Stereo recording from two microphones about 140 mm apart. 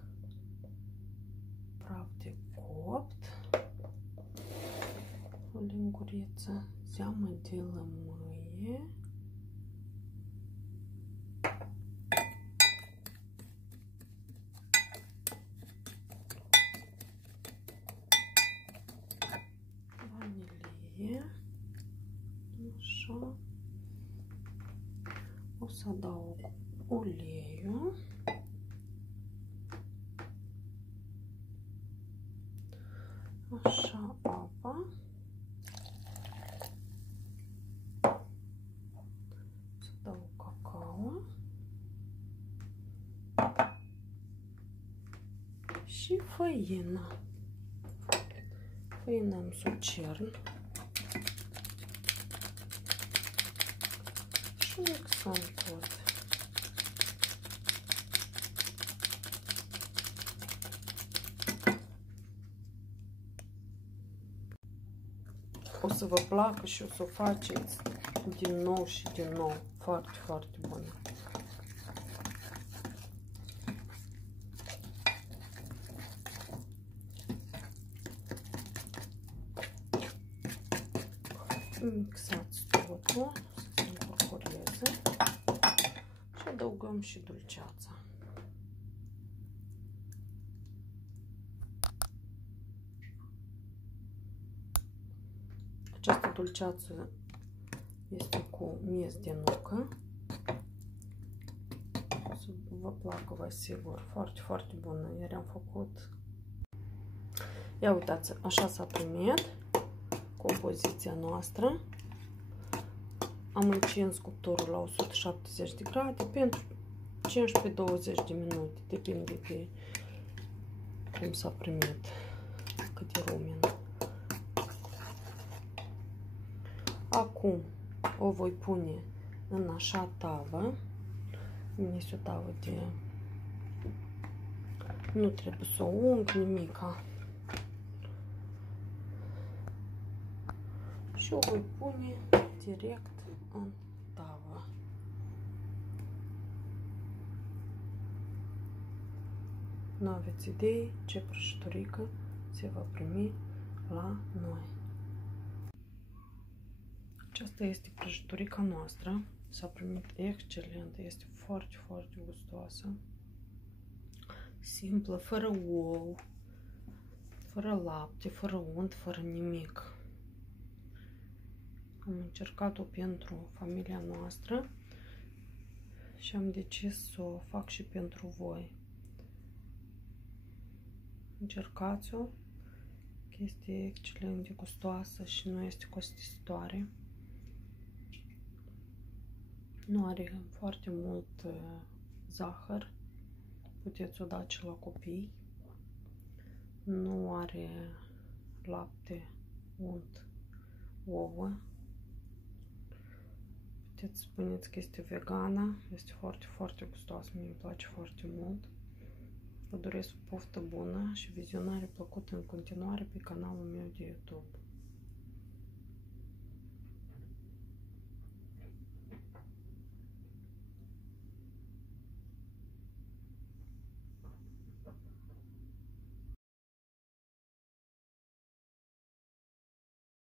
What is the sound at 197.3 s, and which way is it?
Speech, 10° left (ahead or behind).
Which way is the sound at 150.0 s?
5° right (ahead or behind).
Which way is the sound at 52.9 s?
10° left (ahead or behind).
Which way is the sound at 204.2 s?
10° left (ahead or behind).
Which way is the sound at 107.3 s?
Centre (ahead or behind).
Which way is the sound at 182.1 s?
35° left (ahead or behind).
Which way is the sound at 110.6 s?
Centre (ahead or behind).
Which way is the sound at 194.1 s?
5° left (ahead or behind).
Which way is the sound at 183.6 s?
10° left (ahead or behind).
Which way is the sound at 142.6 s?
15° right (ahead or behind).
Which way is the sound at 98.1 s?
5° right (ahead or behind).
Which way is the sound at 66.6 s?
5° right (ahead or behind).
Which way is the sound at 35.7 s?
Centre (ahead or behind).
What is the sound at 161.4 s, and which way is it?
Speech, 5° left (ahead or behind).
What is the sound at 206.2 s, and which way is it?
Speech, 25° left (ahead or behind).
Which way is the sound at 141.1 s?
20° right (ahead or behind).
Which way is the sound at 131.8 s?
Centre (ahead or behind).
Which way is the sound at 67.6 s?
20° left (ahead or behind).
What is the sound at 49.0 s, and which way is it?
Speech, 5° right (ahead or behind).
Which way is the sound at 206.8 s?
10° left (ahead or behind).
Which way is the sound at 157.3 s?
10° left (ahead or behind).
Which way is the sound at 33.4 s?
10° right (ahead or behind).